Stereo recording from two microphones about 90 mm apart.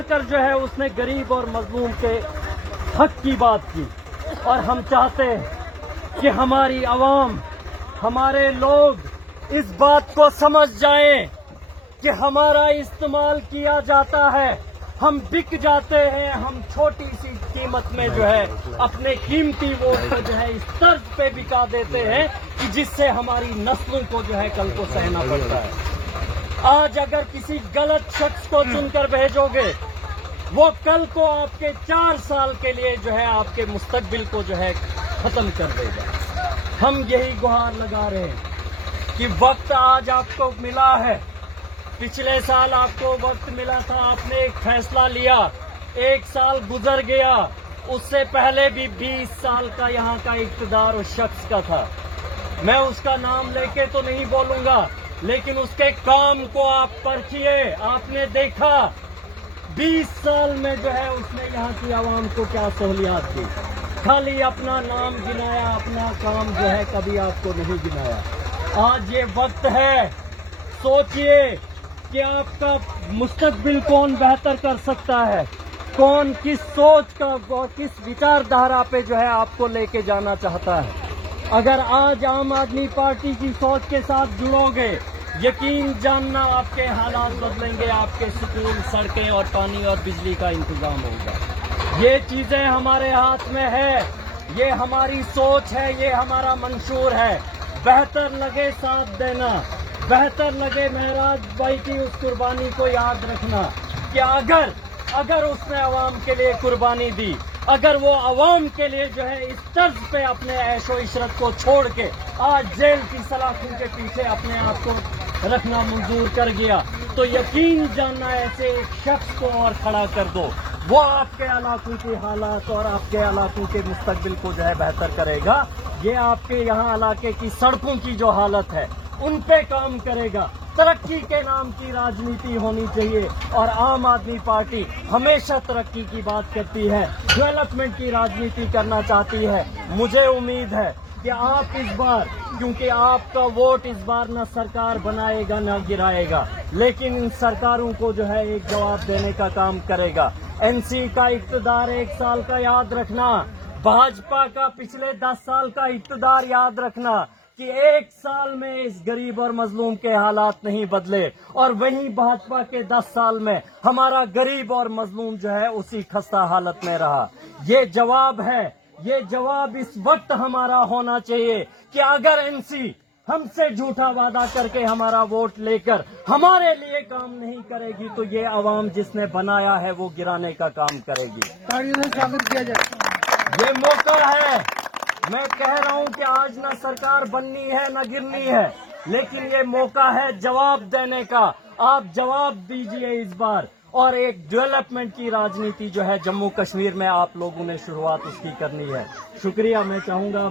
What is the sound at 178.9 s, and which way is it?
A man's voice, 35° right (ahead or behind).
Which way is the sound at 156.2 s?
35° right (ahead or behind).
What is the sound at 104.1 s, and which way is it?
Speech, 45° right (ahead or behind).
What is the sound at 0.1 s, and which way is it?
Speech, centre (ahead or behind).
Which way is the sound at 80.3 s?
30° right (ahead or behind).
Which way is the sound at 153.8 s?
90° right.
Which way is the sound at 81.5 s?
50° right (ahead or behind).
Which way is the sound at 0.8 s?
10° right (ahead or behind).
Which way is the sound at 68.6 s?
45° right (ahead or behind).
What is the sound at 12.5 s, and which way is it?
A man's voice, 90° right.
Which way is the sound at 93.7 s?
45° right (ahead or behind).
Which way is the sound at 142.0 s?
50° right (ahead or behind).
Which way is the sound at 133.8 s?
40° right (ahead or behind).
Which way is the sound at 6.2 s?
10° right (ahead or behind).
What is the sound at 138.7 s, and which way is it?
Speech, 40° right (ahead or behind).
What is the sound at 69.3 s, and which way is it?
Speech, 45° right (ahead or behind).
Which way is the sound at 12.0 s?
35° right (ahead or behind).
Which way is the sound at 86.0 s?
45° right (ahead or behind).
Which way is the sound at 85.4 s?
60° right (ahead or behind).